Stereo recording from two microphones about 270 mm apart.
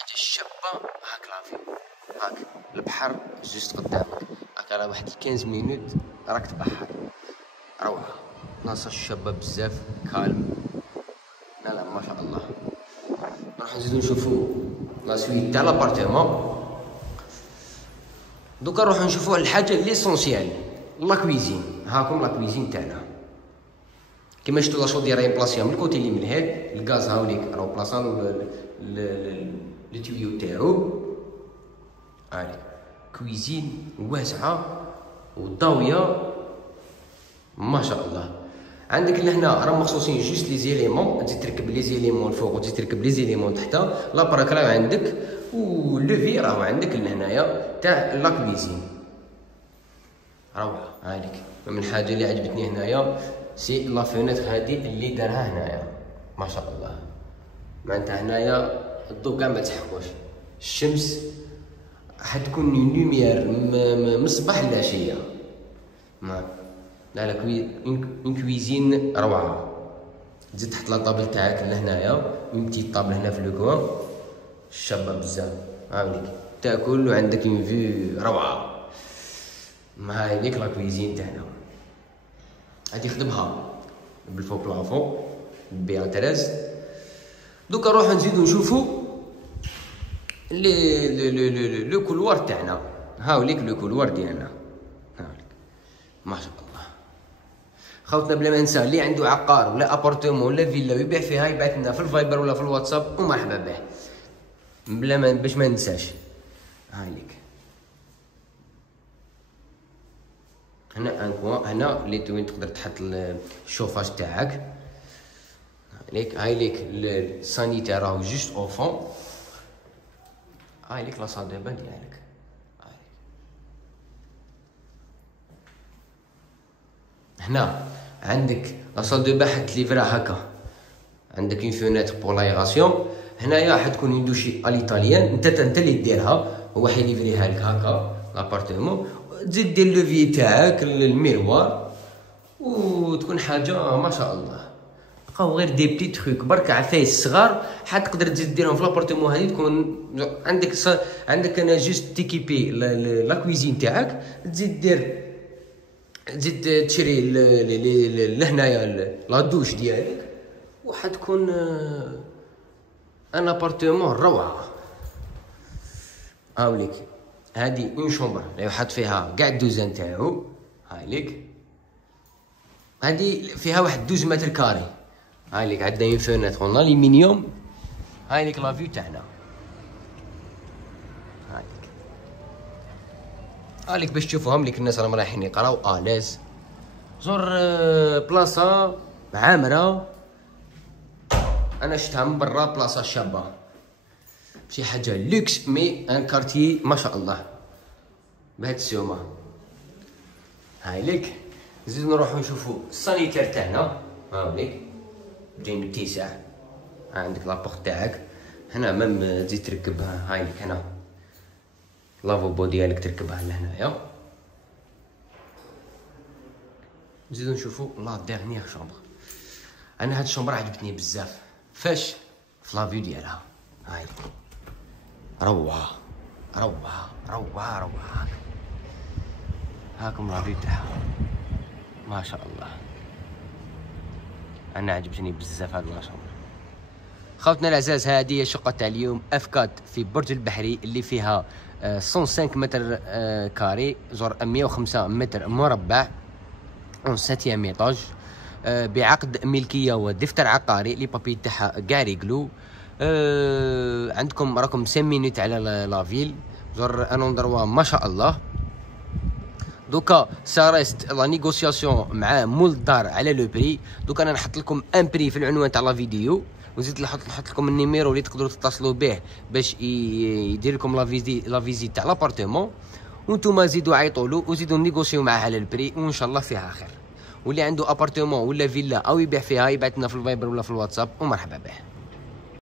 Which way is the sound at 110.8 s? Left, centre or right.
Centre.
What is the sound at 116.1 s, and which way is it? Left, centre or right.
A man's voice, centre.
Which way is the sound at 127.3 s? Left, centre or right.
Centre.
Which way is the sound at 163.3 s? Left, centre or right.
Centre.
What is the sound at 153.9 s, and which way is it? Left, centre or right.
Speech, centre.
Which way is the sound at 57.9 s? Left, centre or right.
Centre.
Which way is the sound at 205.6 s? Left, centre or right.
Centre.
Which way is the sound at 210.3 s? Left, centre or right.
Centre.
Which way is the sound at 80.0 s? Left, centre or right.
Centre.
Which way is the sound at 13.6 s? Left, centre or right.
Centre.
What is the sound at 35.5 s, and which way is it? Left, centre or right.
A man's voice, centre.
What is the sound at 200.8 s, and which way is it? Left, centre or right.
Speech, centre.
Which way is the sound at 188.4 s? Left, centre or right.
Centre.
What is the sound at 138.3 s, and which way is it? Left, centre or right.
A man's voice, centre.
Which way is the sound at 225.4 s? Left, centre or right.
Right.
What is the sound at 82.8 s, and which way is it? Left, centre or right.
A man's voice, centre.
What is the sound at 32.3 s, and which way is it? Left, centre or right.
A man's voice, centre.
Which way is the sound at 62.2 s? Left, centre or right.
Centre.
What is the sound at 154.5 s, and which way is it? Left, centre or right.
A man's voice, centre.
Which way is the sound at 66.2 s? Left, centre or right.
Centre.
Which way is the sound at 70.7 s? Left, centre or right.
Centre.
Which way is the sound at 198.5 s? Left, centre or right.
Centre.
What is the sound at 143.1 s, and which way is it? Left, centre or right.
Speech, centre.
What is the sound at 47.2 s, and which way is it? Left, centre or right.
Mantra, centre.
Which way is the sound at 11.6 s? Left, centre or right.
Centre.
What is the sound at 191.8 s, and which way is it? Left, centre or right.
Speech, centre.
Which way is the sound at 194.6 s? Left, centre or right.
Centre.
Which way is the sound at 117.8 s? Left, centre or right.
Centre.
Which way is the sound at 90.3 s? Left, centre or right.
Centre.